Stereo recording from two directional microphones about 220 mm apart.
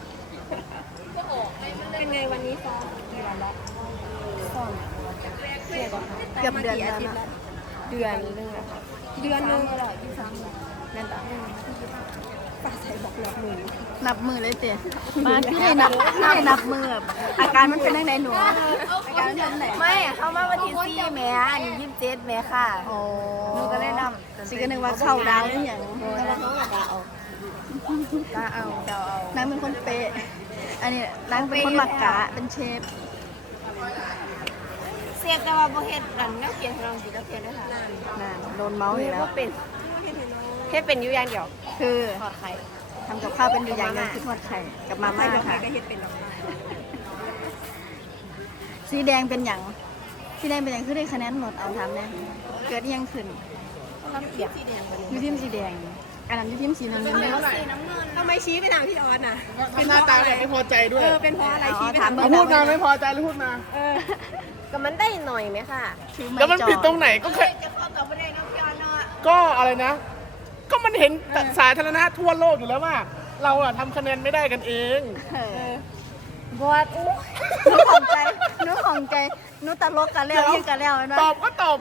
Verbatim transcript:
เป็นไงวันนี้ซ้อมกี่วันแล้วซ้อมเกือบเดือนแล้วนะเดือนนึงแล้วค่ะเดือนนึงอร่อยที่ซ้ำนั่นแหละป้าใส่บอกนับมือนับมือเลยเตี๋ยมาพี่ให้นับพี่ให้นับมืออาการมันเป็นยังไงหนูอาการเป็นไหนไม่เข้ามาวันที่สี่แม่อันนี้ยี่สิบเจ็ดแม่ค่ะโอ้หนูก็เลยนำสิก็นึกว่าเข้าดาวนี่อย่างแล้วเขาก็เอากะเอาเจ้าเอานางเป็นคนเป๊ะอันนี้นางเป็นคนหมักกะเป็นเชฟเสียแต่ว่าโบเฮ็ดหลังแล้วเปลี่ยนเราสิแล้วเปลี่ยนได้ค่ะนานโดนเมาส์อีกแล้วเป็นเฮ็ดเป็นอยู่อย่างเดียวคือทอดไข่ทำกับข้าวเป็นอยู่อย่างเดียวคือทอดไข่กับมาม่าค่ะสีแดงเป็นอย่างสีแดงเป็นอย่างคือได้คะแนนหมดเอาทำได้เกิดยังขึ้นยูทีมสีแดงอันนั้นยูทีมสีน้ำเงินทำไมชี้ไปทางพี่ออสน่ะเป็นหน้าตาแบบไม่พอใจด้วยเออเป็นเพราะอะไรชี้ไปทางพูดมาไม่พอใจหรือพูดมาเออก็มันได้หน่อยไหมค่ะแล้วมันผิดตรงไหนก็แค่ก็อะไรนะก็มันเห็นสาธารณะทั่วโลกอยู่แล้วว่าเราอะทำคะแนนไม่ได้กันเองบอสหนูของใจหนูของใจหนูตลกกันแล้วยิ่งกันแล้วนะตอบก็ตอบ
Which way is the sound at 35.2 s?
30° left (ahead or behind).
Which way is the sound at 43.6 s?
5° left (ahead or behind).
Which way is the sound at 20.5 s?
5° left (ahead or behind).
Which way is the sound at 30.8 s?
10° left (ahead or behind).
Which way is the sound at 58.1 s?
45° left (ahead or behind).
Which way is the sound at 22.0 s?
10° left (ahead or behind).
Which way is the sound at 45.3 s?
45° left (ahead or behind).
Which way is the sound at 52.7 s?
5° left (ahead or behind).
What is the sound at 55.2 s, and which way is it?
A woman's voice, centre (ahead or behind).